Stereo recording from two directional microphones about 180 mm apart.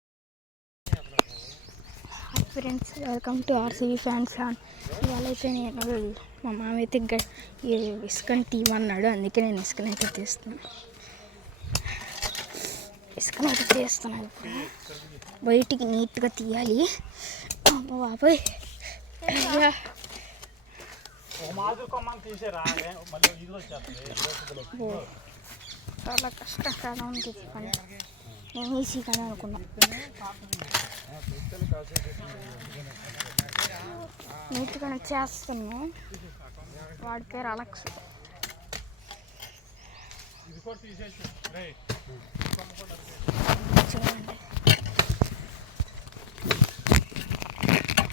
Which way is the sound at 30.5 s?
35° left (ahead or behind).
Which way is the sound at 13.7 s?
30° right (ahead or behind).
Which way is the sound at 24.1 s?
20° left (ahead or behind).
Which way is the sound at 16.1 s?
80° right.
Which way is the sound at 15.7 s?
90° right.